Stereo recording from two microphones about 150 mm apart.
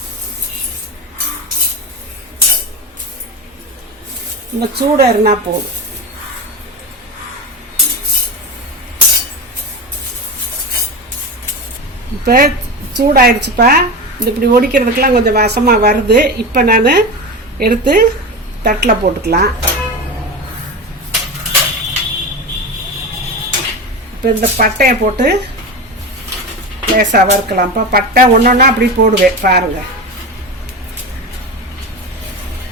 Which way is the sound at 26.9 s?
85° right.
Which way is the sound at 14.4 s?
80° right.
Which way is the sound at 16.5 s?
85° right.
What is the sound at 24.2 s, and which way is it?
Speech, 70° right (ahead or behind).